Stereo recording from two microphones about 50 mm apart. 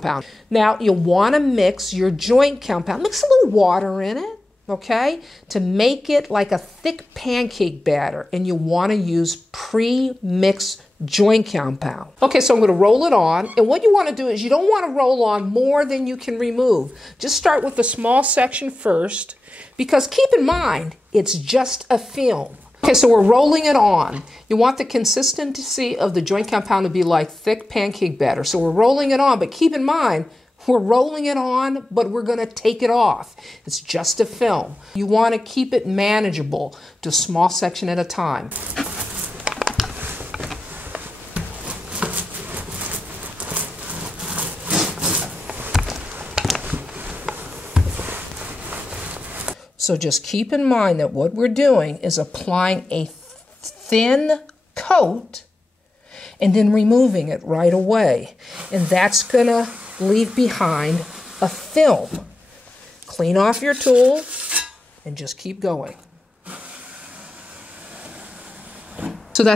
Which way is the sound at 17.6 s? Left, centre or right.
Right.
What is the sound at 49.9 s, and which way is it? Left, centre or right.
Speech, centre.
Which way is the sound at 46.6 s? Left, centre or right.
Right.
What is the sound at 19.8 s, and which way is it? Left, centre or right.
A woman's voice, centre.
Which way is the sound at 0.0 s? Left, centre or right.
Centre.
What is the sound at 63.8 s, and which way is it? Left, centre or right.
Dishes, centre.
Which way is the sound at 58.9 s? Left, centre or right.
Centre.